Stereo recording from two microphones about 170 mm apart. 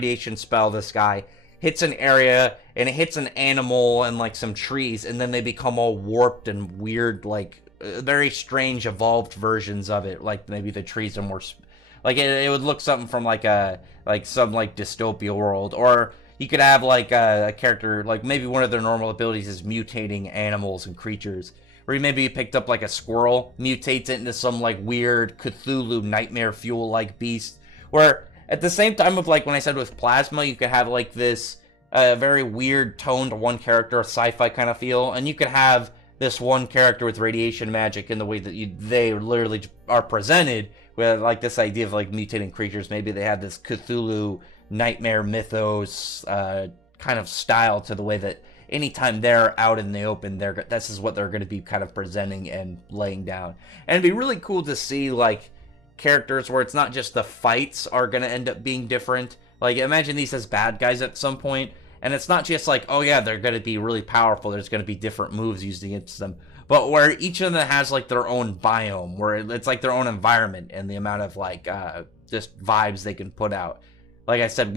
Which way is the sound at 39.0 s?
40° left (ahead or behind).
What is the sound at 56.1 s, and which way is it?
Speech, 25° left (ahead or behind).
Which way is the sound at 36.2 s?
20° left (ahead or behind).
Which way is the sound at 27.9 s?
40° left (ahead or behind).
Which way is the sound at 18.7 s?
25° left (ahead or behind).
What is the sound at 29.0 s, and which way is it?
Speech, 25° left (ahead or behind).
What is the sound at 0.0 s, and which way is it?
Speech, 20° left (ahead or behind).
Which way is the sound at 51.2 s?
25° left (ahead or behind).